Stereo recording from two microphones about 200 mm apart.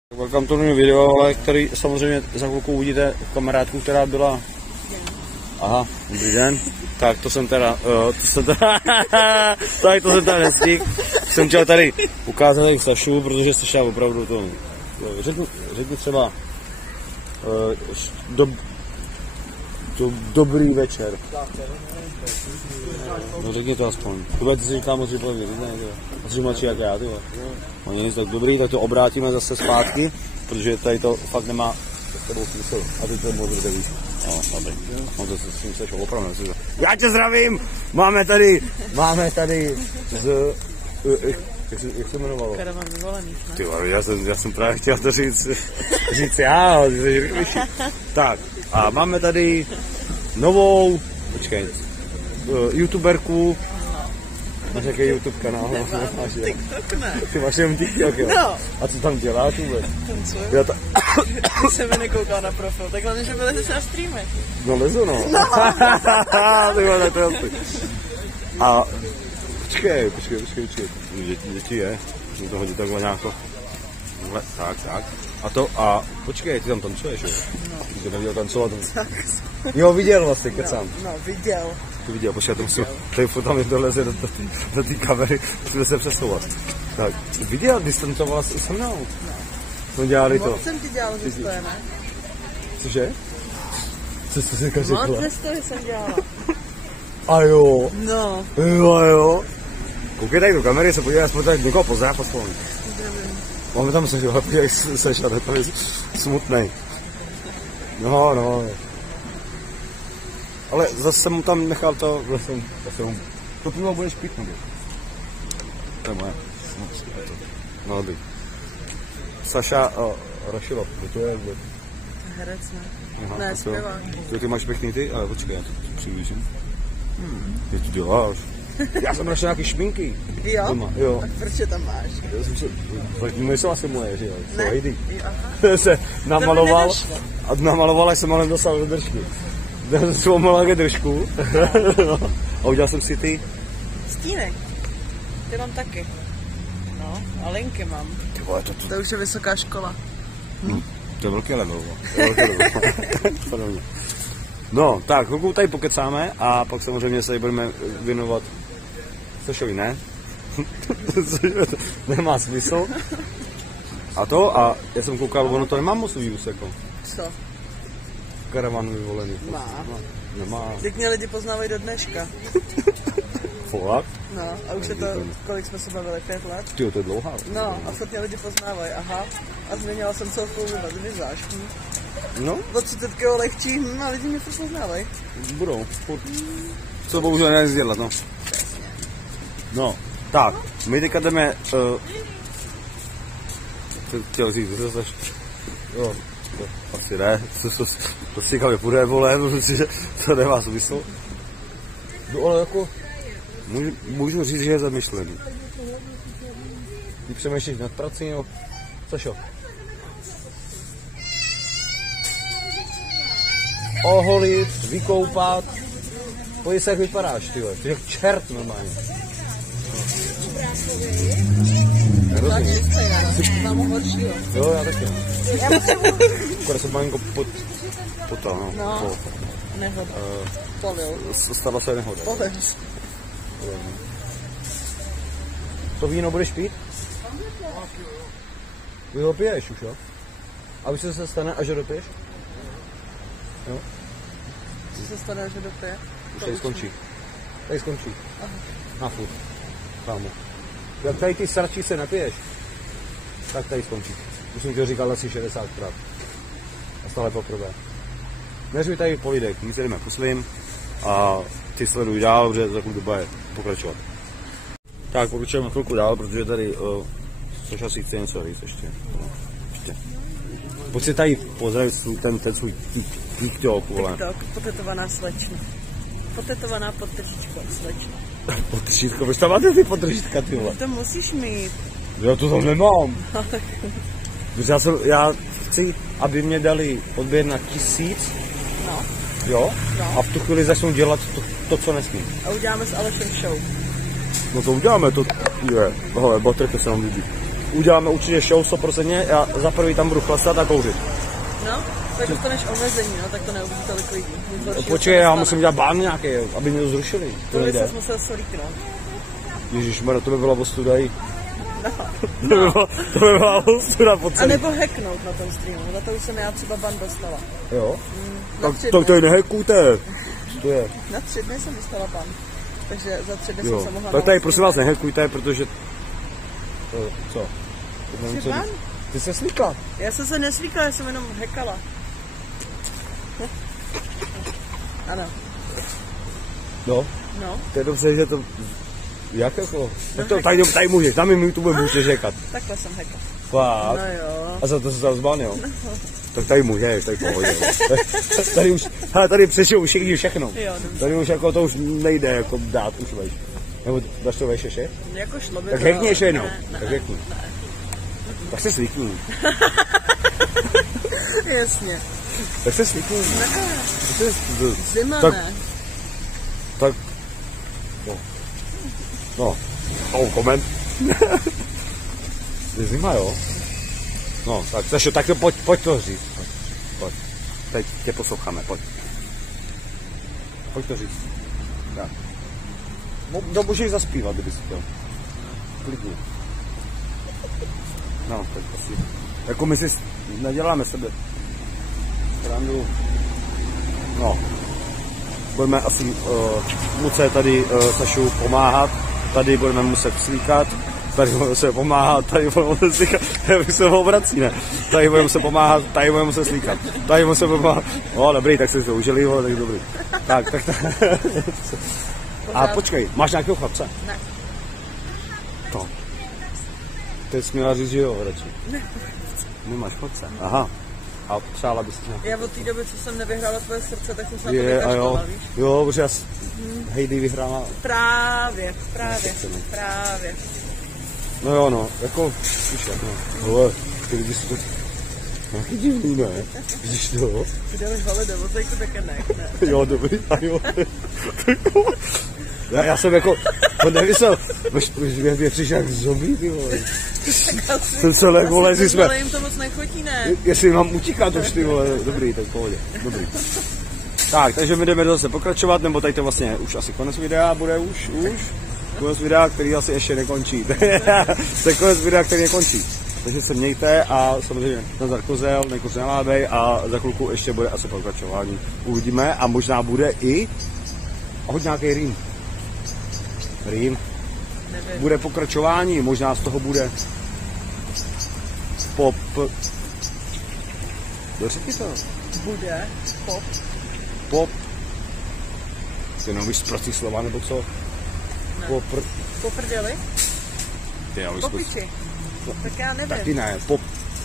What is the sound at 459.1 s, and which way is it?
Speech, 10° right (ahead or behind).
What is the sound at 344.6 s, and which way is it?
A man's voice, 5° right (ahead or behind).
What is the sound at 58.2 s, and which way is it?
Speech, 10° left (ahead or behind).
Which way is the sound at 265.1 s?
5° right (ahead or behind).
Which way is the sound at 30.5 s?
10° right (ahead or behind).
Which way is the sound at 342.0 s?
10° right (ahead or behind).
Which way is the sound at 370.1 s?
15° right (ahead or behind).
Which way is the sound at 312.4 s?
10° right (ahead or behind).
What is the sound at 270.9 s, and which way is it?
Speech, centre (ahead or behind).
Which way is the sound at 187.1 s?
15° right (ahead or behind).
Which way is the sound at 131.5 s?
20° left (ahead or behind).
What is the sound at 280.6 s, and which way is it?
Speech, 10° left (ahead or behind).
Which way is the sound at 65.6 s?
10° right (ahead or behind).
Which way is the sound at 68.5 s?
15° right (ahead or behind).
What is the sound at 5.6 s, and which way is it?
Speech, 20° left (ahead or behind).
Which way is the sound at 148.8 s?
15° left (ahead or behind).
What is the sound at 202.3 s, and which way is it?
Speech, 5° right (ahead or behind).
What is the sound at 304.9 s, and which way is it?
A man's voice, 10° right (ahead or behind).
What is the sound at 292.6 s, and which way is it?
Speech, 10° left (ahead or behind).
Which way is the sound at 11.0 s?
20° left (ahead or behind).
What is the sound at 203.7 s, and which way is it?
Speech, 10° right (ahead or behind).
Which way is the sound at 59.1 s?
10° right (ahead or behind).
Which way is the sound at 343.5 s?
5° right (ahead or behind).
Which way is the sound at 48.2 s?
15° right (ahead or behind).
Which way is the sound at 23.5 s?
30° left (ahead or behind).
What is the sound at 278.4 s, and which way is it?
Speech, 10° right (ahead or behind).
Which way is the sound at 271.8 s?
15° right (ahead or behind).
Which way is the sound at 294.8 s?
15° right (ahead or behind).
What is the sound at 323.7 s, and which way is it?
Speech, 10° right (ahead or behind).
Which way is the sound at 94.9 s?
10° left (ahead or behind).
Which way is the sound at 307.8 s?
10° left (ahead or behind).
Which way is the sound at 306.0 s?
5° right (ahead or behind).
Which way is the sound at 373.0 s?
Centre (ahead or behind).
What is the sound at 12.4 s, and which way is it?
Speech, 15° left (ahead or behind).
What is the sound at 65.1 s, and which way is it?
Speech, 10° left (ahead or behind).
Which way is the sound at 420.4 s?
15° right (ahead or behind).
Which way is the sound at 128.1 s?
15° right (ahead or behind).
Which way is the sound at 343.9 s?
10° left (ahead or behind).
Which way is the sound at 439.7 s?
5° right (ahead or behind).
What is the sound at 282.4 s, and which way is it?
Speech, 5° right (ahead or behind).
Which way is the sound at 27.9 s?
25° left (ahead or behind).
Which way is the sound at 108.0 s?
15° right (ahead or behind).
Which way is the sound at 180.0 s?
15° left (ahead or behind).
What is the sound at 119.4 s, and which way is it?
Speech, 15° right (ahead or behind).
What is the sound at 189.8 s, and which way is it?
Speech, 10° right (ahead or behind).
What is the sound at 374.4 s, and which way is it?
Speech, centre (ahead or behind).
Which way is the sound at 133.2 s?
10° right (ahead or behind).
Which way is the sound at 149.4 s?
20° left (ahead or behind).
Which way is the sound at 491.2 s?
10° right (ahead or behind).